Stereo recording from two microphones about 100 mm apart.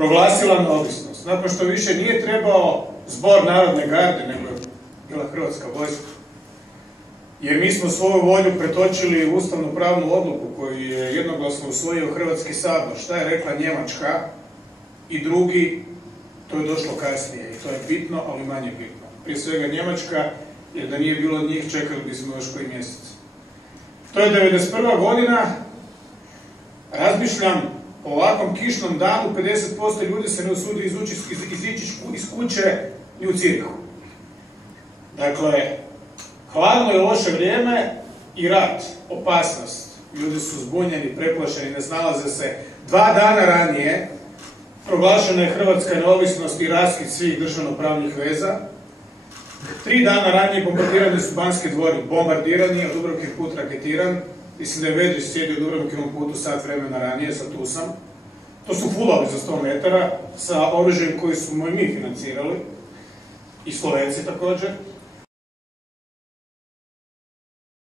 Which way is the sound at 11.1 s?
Centre (ahead or behind).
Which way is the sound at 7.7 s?
Centre (ahead or behind).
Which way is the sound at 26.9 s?
Centre (ahead or behind).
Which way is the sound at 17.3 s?
30° right (ahead or behind).